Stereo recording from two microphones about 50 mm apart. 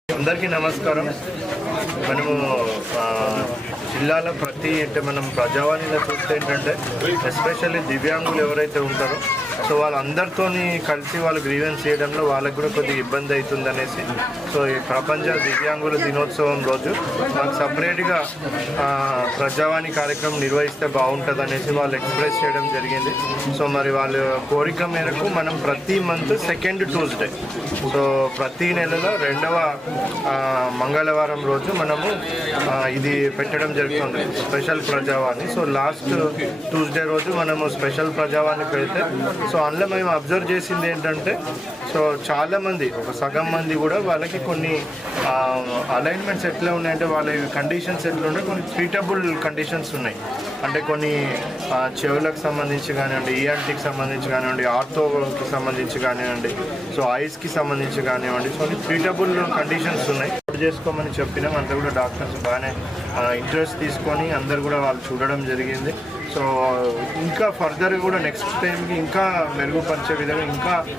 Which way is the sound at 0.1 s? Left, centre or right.
Centre.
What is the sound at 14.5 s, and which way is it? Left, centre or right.
Speech, centre.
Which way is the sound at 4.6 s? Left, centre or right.
Centre.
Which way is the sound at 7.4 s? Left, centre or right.
Centre.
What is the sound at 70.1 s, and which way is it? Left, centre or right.
A man's voice, centre.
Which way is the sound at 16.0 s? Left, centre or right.
Centre.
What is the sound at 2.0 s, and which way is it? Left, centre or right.
Speech, centre.